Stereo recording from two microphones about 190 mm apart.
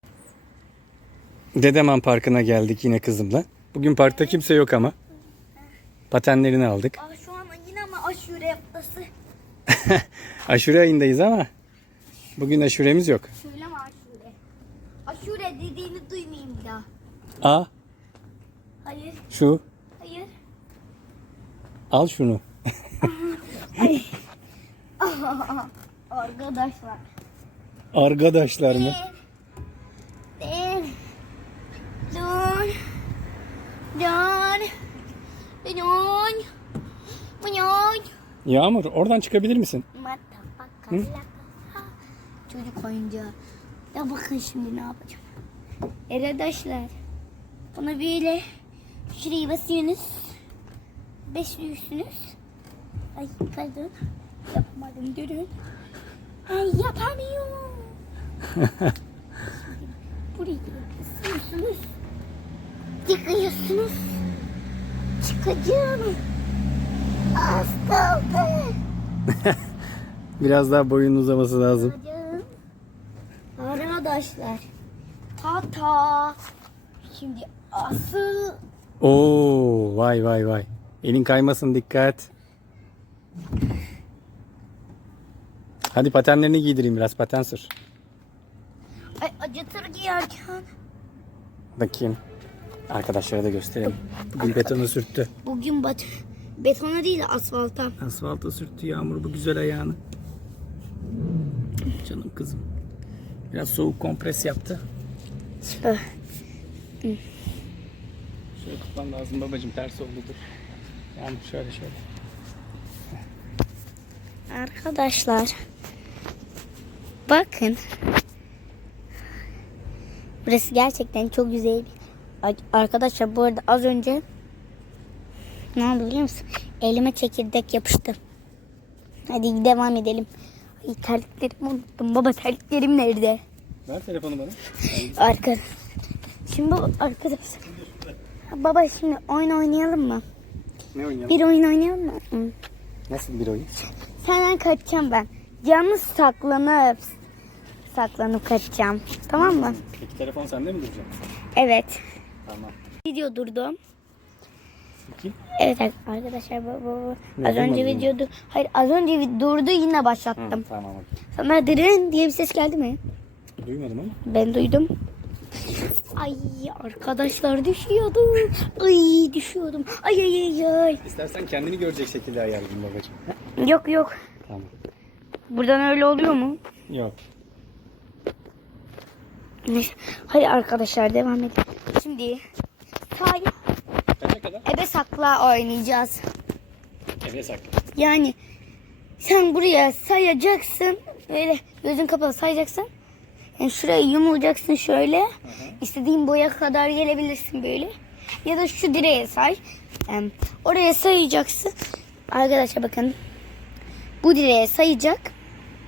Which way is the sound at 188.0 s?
55° left (ahead or behind).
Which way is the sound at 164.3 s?
Centre (ahead or behind).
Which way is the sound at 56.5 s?
Centre (ahead or behind).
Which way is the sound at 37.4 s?
25° left (ahead or behind).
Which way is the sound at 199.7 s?
40° left (ahead or behind).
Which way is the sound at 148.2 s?
15° left (ahead or behind).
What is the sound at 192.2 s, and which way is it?
Speech, 35° left (ahead or behind).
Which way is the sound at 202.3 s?
15° left (ahead or behind).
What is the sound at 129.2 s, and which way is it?
A woman's voice, 15° left (ahead or behind).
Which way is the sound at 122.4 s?
25° left (ahead or behind).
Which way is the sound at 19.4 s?
35° right (ahead or behind).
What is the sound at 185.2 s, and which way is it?
A woman's voice, 30° left (ahead or behind).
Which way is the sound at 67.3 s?
5° left (ahead or behind).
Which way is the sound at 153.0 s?
5° left (ahead or behind).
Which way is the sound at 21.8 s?
30° right (ahead or behind).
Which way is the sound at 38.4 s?
30° right (ahead or behind).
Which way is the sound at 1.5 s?
5° right (ahead or behind).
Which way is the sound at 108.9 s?
20° right (ahead or behind).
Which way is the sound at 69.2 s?
20° left (ahead or behind).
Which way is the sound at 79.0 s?
20° left (ahead or behind).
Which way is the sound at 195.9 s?
30° left (ahead or behind).